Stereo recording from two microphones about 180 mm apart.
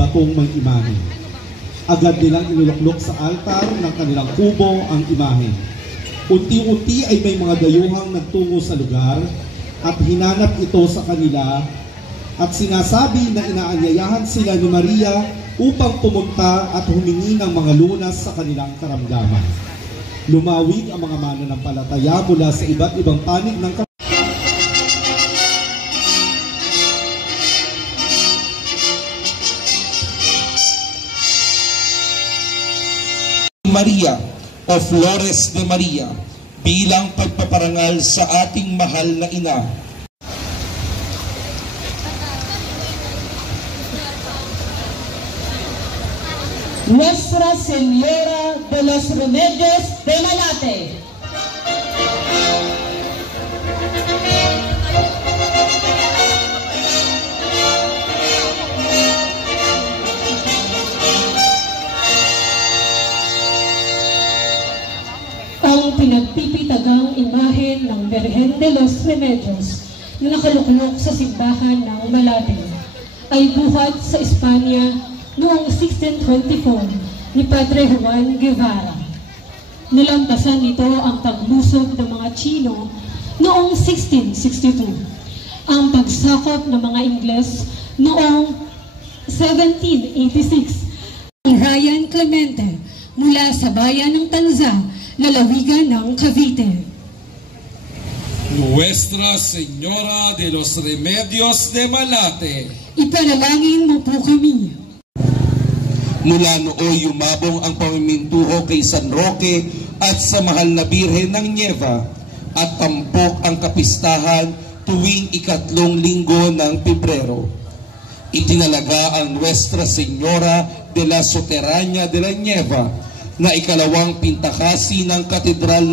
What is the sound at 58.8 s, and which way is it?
Music, 45° left (ahead or behind).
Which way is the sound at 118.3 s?
55° left (ahead or behind).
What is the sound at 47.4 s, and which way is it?
Music, 45° left (ahead or behind).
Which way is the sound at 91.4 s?
55° left (ahead or behind).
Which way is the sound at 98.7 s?
55° left (ahead or behind).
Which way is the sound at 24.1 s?
50° left (ahead or behind).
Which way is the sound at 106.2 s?
55° left (ahead or behind).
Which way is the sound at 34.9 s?
40° left (ahead or behind).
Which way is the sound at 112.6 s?
55° left (ahead or behind).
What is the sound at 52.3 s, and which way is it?
Music, 45° left (ahead or behind).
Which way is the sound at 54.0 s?
45° left (ahead or behind).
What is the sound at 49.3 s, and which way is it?
Music, 45° left (ahead or behind).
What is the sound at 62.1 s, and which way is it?
Music, 50° left (ahead or behind).